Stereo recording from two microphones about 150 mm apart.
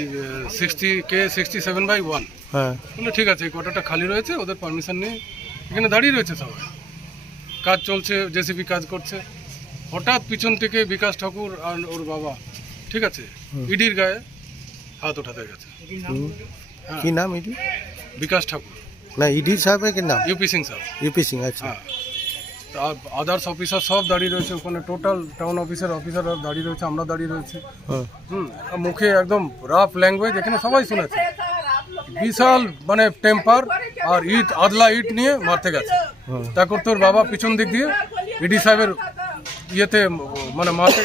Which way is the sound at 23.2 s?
10° right (ahead or behind).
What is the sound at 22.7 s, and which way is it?
Speech, 15° left (ahead or behind).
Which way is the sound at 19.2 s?
20° left (ahead or behind).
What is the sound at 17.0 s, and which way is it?
Speech, 15° left (ahead or behind).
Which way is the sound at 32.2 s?
Centre (ahead or behind).